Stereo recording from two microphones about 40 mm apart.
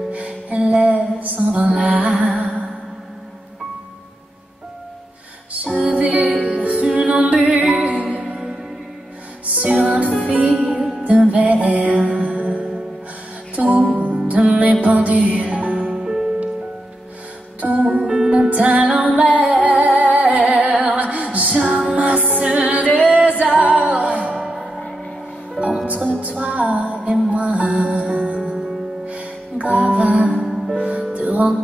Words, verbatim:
and laissant dans l'âme se vire funambule sur un fil de verre. Toutes mes pendules tournent à l'envers. J'amasse des heures entre toi et moi, grave de rock.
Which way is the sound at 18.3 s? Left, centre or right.
Right.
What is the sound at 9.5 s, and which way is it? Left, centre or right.
Music, right.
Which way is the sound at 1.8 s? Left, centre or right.
Right.